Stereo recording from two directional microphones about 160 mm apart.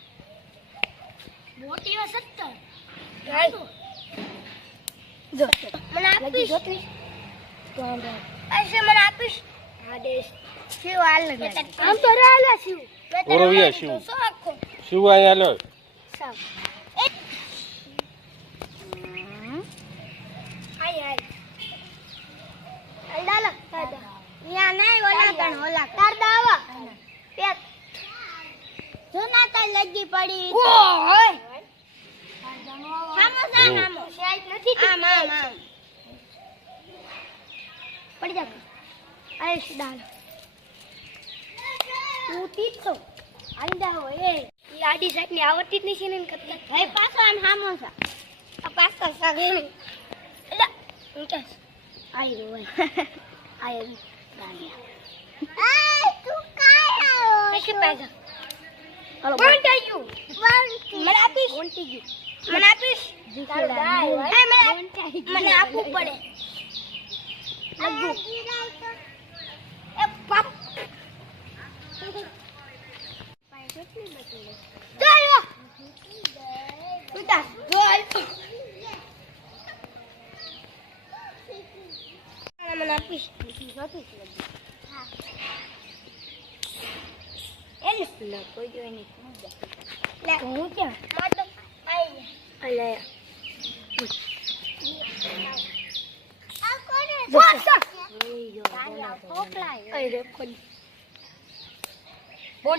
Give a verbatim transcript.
મોટી વા સત્તર જો મને આપીશ જોતરી તો આશે મને આપીશ હા દેશ શિવ હાલ લગે આમ તો રાલા શિવ ઓરવિયા શિવ સો આખો શિવ આયા લો સાબ આય આય અલ્લાલા દાદા યા નહીં ઓલા ગણ ઓલા તાર દાવા પેક જો ના તા લગી પડી ઓય સામો સામો શાયદ નથી આમ આમ આમ પડી જા આય સીધા તું તીતો આંડા હોય એ ઈ આડી સાઈડ ની આવતી જ નથી ને કતલા ભાઈ પાછો આમ સામો સા આ પાછો સાગે એટલે હું કે આઈ રો આય દાનિયા એ તું કાય આવો કે પાછો હાલો બંટાયું મને આપીશ બંટી ગયું મને આપીશ જીખડા એ મને મને આપવું પડે લગુ એ પાપ પાય કેટલી બચી જાયો ઉતા જોલ મને આપીશ જોતી છે હા એલે ન કોઈ જોઈ નહીં લે હું ક્યાં મોટો આઈ અલે આ કોને બોસ એ જો પોપલા એ રે કોણ બોલ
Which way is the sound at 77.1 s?
15° right (ahead or behind).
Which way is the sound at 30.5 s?
20° right (ahead or behind).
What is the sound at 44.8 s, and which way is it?
A woman's voice, 55° right (ahead or behind).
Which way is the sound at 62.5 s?
15° left (ahead or behind).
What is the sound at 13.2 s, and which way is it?
A child's voice, 25° right (ahead or behind).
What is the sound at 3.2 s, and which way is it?
A child's voice, 30° right (ahead or behind).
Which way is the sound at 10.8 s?
15° right (ahead or behind).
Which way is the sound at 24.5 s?
15° right (ahead or behind).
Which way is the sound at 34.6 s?
35° right (ahead or behind).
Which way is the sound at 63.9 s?
15° right (ahead or behind).